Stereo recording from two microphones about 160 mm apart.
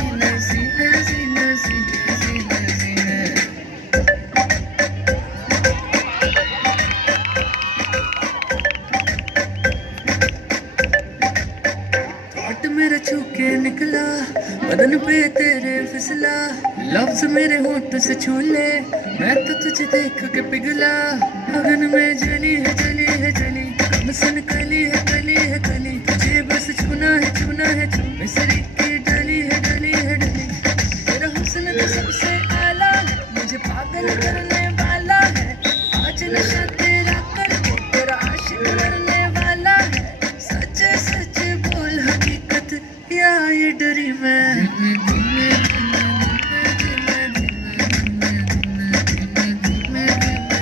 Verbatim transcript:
निकला बदन पे तेरे फिसला, लफ्ज मेरे होंठ से छूले, मैं तो तुझे देख के पिघला। अगन में जली है जली है जली, मसन कली है कली है कली, तुझे बस छूना है छूना है छू, मिसरी की डली है डली है डली। तेरा हुस्न तो सबसे आला, मुझे पागल करने वाला है, आज नशा तेरा करके तेरा आशिक करने वाला है। सच सच बोल हकीकत या ये डरी मैं।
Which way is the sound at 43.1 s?
10° right (ahead or behind).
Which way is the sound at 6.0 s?
60° right (ahead or behind).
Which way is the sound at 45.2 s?
60° right (ahead or behind).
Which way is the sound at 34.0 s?
10° right (ahead or behind).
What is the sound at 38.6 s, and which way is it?
Music, 10° right (ahead or behind).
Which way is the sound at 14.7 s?
10° right (ahead or behind).